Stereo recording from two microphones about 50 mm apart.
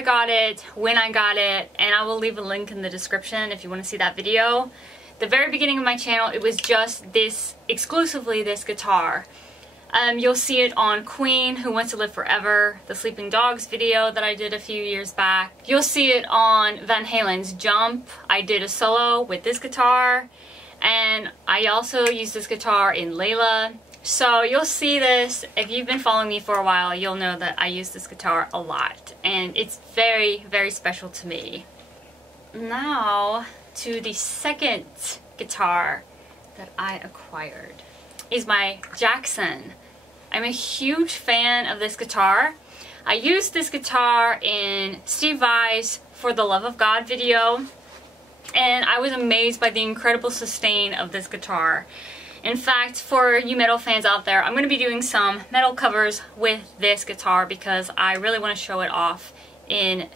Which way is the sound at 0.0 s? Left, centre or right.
Centre.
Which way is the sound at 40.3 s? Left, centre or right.
Centre.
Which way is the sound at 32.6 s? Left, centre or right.
Centre.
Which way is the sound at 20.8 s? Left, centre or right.
Centre.